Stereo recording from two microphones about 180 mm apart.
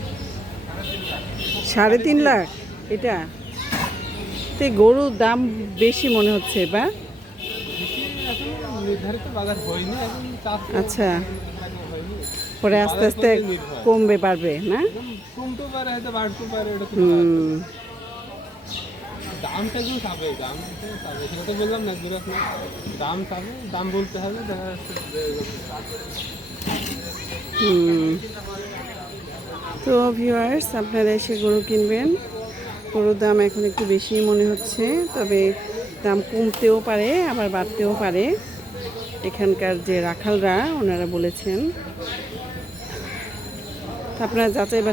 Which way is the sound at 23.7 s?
25° left (ahead or behind).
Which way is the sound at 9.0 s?
20° left (ahead or behind).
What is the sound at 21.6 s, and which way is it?
Speech, 30° left (ahead or behind).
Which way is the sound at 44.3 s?
10° right (ahead or behind).